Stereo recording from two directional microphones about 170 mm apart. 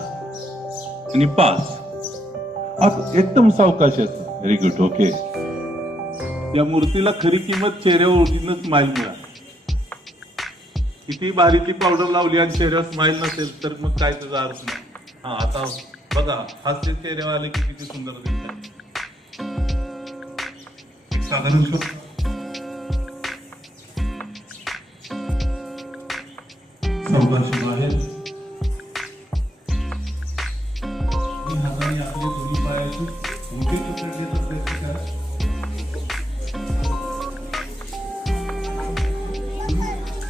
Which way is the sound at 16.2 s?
25° right (ahead or behind).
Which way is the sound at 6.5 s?
30° right (ahead or behind).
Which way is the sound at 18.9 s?
Centre (ahead or behind).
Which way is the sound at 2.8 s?
40° right (ahead or behind).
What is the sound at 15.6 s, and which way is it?
Music, centre (ahead or behind).